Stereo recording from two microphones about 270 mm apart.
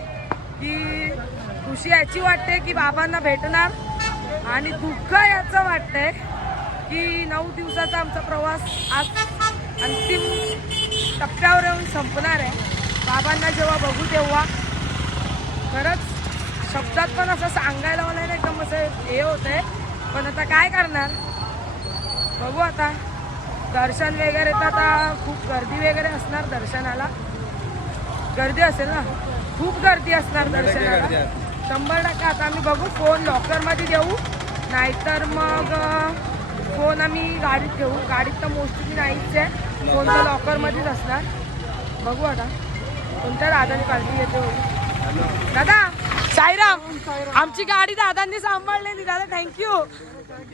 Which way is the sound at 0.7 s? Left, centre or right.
Centre.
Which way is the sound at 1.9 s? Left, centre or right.
Centre.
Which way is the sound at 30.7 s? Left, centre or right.
Left.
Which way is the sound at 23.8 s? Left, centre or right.
Centre.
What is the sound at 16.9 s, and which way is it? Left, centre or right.
Speech, centre.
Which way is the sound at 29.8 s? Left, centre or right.
Centre.